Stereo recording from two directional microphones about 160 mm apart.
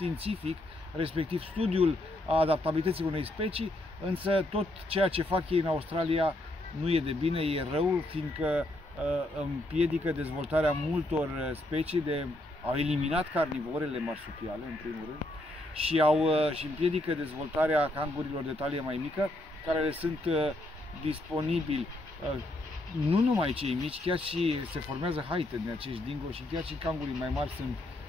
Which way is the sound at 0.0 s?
40° right (ahead or behind).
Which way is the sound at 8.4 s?
5° right (ahead or behind).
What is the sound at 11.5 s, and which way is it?
Speech, 40° right (ahead or behind).